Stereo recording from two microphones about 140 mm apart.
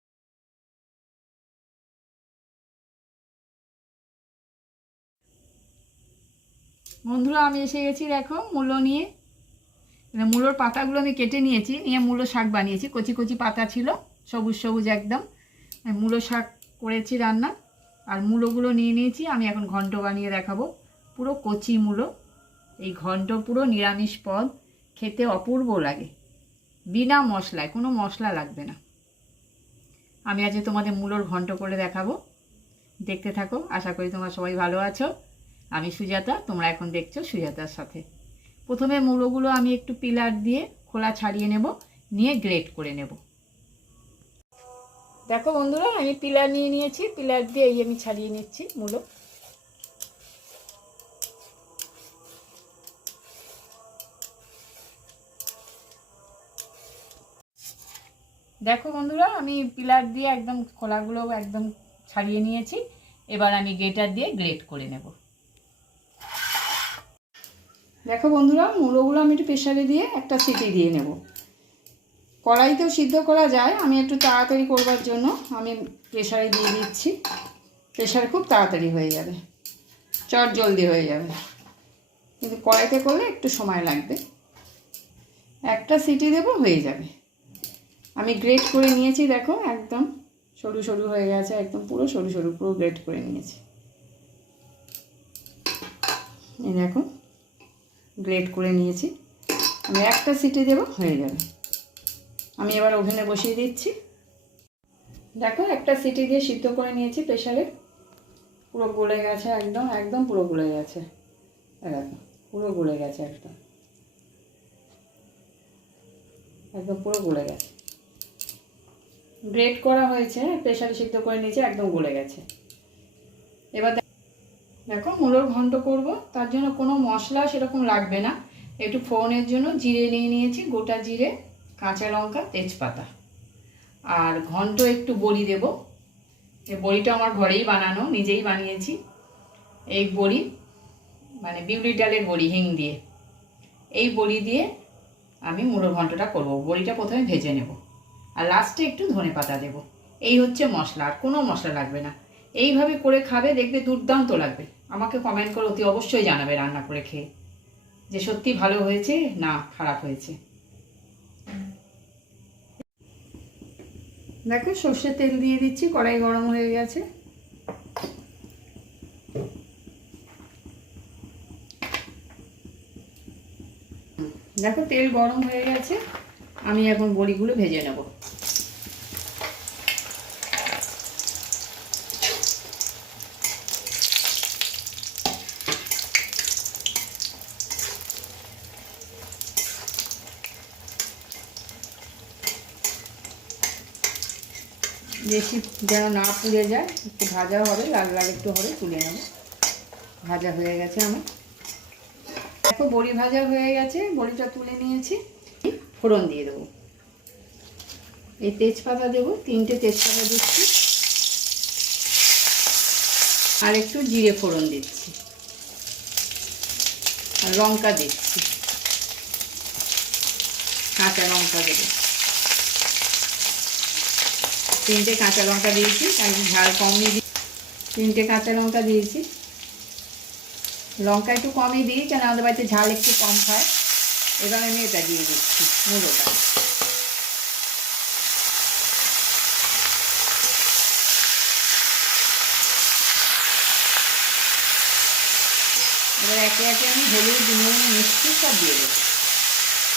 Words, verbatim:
বন্ধুরা আমি এসে গেছি দেখো মূলো নিয়ে। মূলোর পাতাগুলো আমি কেটে নিয়েছি, নিয়ে মূলো শাক বানিয়েছি। কচি কচি পাতা ছিল, সবুজ সবুজ একদম। মূলো শাক করেছি রান্না। আর মূলোগুলো নিয়ে নিয়েছি, আমি এখন ঘন্ট বানিয়ে দেখাবো। পুরো কচি মূলো। এই ঘন্ট পুরো নিরামিষ পদ, খেতে অপূর্ব লাগে, বিনা মশলায়, কোনো মশলা লাগবে না। আমি আজ তোমাদের মূলোর ঘন্ট করে দেখাবো, দেখতে থাকো। আশা করি তোমরা সবাই ভালো আছো। আমি সুজাতা, তোমরা এখন দেখছো সুজাতার সাথে। প্রথমে মূলোগুলো আমি একটু পিলার দিয়ে খোলা ছাড়িয়ে নেব, নিয়ে গ্রেট করে নেব। দেখো বন্ধুরা আমি পিলার নিয়ে নিয়েছি, পিলার দিয়ে এই আমি ছাড়িয়ে নিচ্ছি মূলো। দেখো বন্ধুরা আমি পিলার দিয়ে একদম খোলাগুলো একদম ছাড়িয়ে নিয়েছি। এবার আমি গ্রেটার দিয়ে গ্রেট করে নেব। দেখো বন্ধুরা মূলোগুলো আমি একটু প্রেসারে দিয়ে একটা সিটি দিয়ে নেব। কড়াইতেও সিদ্ধ করা যায়, আমি একটু তাড়াতাড়ি করবার জন্য আমি প্রেসারে দিয়ে দিচ্ছি। প্রেসারে খুব তাড়াতাড়ি হয়ে যাবে, চট জলদি হয়ে যাবে, কিন্তু কড়াইতে করলে একটু সময় লাগবে। একটা সিটি দেব, হয়ে যাবে। আমি গ্রেট করে নিয়েছি, দেখো একদম সরু সরু হয়ে গেছে, একদম পুরো সরু সরু পুরো গ্রেট করে নিয়েছি। এই দেখো গ্রেট করে নিয়েছি। আমি একটা সিটি দেব, হয়ে যাবে। আমি এবার ওভেনে বসিয়ে দিচ্ছি। দেখো একটা সিটি দিয়ে সিদ্ধ করে নিয়েছি প্রেসারে, পুরো গলে গেছে একদম, একদম পুরো গলে গেছে। দেখো পুরো গলে গেছে, একদম একদম পুরো গলে গেছে। গ্রেট করা হয়েছে, প্রেসারে সিদ্ধ করে নিয়েছি, একদম গলে গেছে। এবার দেখো মূলোর ঘন্ট করব, তার জন্য কোনো মশলা সেরকম লাগবে না। একটু ফোড়নের জন্য জিরে নিয়ে নিয়েছি, গোটা জিরে, কাঁচা লঙ্কা, তেজপাতা। আর ঘন্ট একটু বড়ি দেব। এই বড়িটা আমার ঘরেই বানানো, নিজেই বানিয়েছি। এই বড়ি মানে বিউলির ডালের বড়ি, হিং দিয়ে। এই বড়ি দিয়ে আমি মূলোর ঘন্টটা করব। বড়িটা প্রথমে ভেজে নেব, আর লাস্টে একটু ধনে পাতা দেব। এই হচ্ছে মশলা, আর কোনো মশলা লাগবে না। এইভাবে করে খাবে, দেখবে দুর্দান্ত লাগবে। আমাকে কমেন্ট করে অতি অবশ্যই জানাবে রান্না করে খেয়ে, যে সত্যি ভালো হয়েছে না খারাপ হয়েছে। দেখো সর্ষের তেল দিয়ে দিচ্ছি, কড়াই গরম হয়ে গেছে। দেখো তেল গরম হয়ে গেছে, আমি এখন বড়িগুলো ভেজে নেব। বেশি যেন না পুড়ে যায়, একটু ভাজা হবে, লাল লাল একটু হবে, তুলে নেব। ভাজা হয়ে গেছে আমার। দেখো বড়ি ভাজা হয়ে গেছে, বড়িটা তুলে নিয়েছি। ফোড়ন দিয়ে দেবো, এই তেজপাতা দেবো, তিনটে তেজপাতা দিচ্ছি, আর একটু জিরে ফোড়ন দিচ্ছি, আর লঙ্কা দিচ্ছি, কাঁচা লঙ্কা দেবো। তিনটে কাঁচা লঙ্কা দিয়েছি, তাই ঝাল কমই দিই। তিনটে কাঁচা লঙ্কা দিয়েছি, লঙ্কা একটু কমই দিই, কেন আমাদের বাড়িতে ঝাল একটু কম খায়। এবার আমি এটা দিয়ে দিচ্ছি মূলোটা। এবার একে একে আমি হলুদ, নুন, মিষ্টি সব দিয়ে দেবো।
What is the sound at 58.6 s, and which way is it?
A woman's voice, 20° left (ahead or behind).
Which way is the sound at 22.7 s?
5° left (ahead or behind).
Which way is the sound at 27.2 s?
5° left (ahead or behind).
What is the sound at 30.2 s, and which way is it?
Speech, 10° right (ahead or behind).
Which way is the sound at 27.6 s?
10° right (ahead or behind).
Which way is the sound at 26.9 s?
10° right (ahead or behind).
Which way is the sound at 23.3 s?
15° left (ahead or behind).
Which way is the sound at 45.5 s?
30° left (ahead or behind).